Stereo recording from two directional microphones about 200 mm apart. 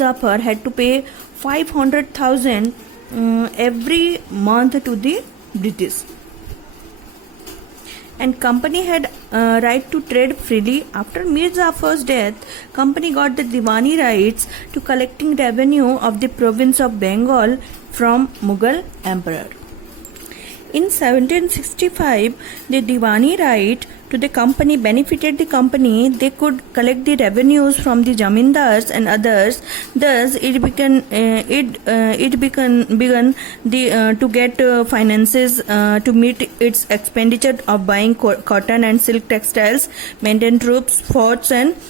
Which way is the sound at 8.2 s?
50° right (ahead or behind).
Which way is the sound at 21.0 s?
45° right (ahead or behind).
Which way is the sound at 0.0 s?
40° right (ahead or behind).